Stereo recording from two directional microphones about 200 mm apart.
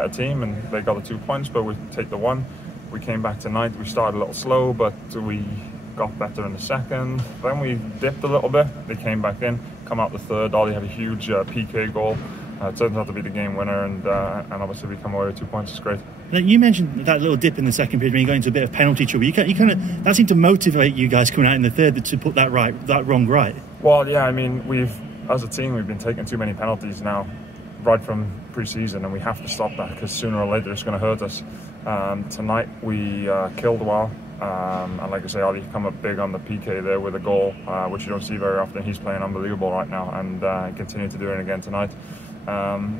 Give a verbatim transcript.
a team, and they got the two points, but we take the one. We came back tonight. We started a little slow, but we got better in the second. Then we dipped a little bit. They came back in, come out the third. Ollie had a huge uh, P K goal. Uh, it turns out to be the game winner, and uh, and obviously we come away with two points. It's great. Now, you mentioned that little dip in the second period when you got into a bit of penalty trouble. You, you kind of that seemed to motivate you guys coming out in the third to put that right, that wrong right. Well, yeah, I mean, we've as a team we've been taking too many penalties now, right from pre-season, and we have to stop that because sooner or later it's going to hurt us. Um, tonight we uh, killed well. Um, and like I say, Ollie come up big on the P K there with a goal, uh, which you don't see very often. He's playing unbelievable right now, and uh, continue to do it again tonight. Um,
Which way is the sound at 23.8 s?
15° left (ahead or behind).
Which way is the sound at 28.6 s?
10° left (ahead or behind).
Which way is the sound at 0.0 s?
5° left (ahead or behind).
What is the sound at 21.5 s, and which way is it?
Speech, 40° right (ahead or behind).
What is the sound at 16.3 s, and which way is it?
A man's voice, 35° right (ahead or behind).